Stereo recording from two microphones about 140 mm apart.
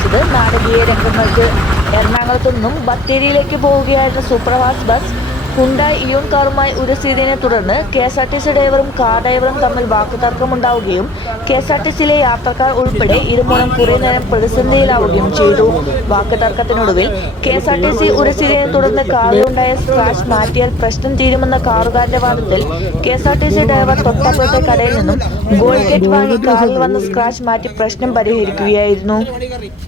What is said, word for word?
ഇത് നാടകീയ രംഗങ്ങൾക്ക് എറണാകുളത്തു നിന്നും ബത്തേരിയിലേക്ക് പോവുകയായിരുന്ന സൂപ്പർഫാസ്റ്റ് ബസ് ഹുണ്ടായി ഇയോൺ കാറുമായി ഉരസിയതിനെ തുടർന്ന് K S R T C ഡ്രൈവറും കാർ ഡ്രൈവറും തമ്മിൽ വാക്കുതർക്കമുണ്ടാവുകയും കെ എസ് ആർ ടി സിയിലെ യാത്രക്കാർ ഉൾപ്പെടെ ഇരുമൂന്നും കുറേ നേരം പ്രതിസന്ധിയിലാവുകയും ചെയ്തു. വാക്കുതർക്കത്തിനൊടുവിൽ K S R T C ഉരസിയതിനെ തുടർന്ന് കാറിലുണ്ടായ സ്ക്രാച്ച് മാറ്റിയാൽ പ്രശ്നം തീരുമെന്ന കാറുകാരന്റെ വാദത്തിൽ K S R T C driver തൊട്ടപ്പുറത്തെ കടയിൽ നിന്നും ഗോൾഗേറ്റ് വാങ്ങി കാറിൽ വന്ന സ്ക്രാച്ച് മാറ്റി പ്രശ്നം പരിഹരിക്കുകയായിരുന്നു.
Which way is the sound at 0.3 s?
35° left (ahead or behind).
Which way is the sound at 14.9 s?
30° left (ahead or behind).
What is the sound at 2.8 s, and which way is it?
Speech, 40° left (ahead or behind).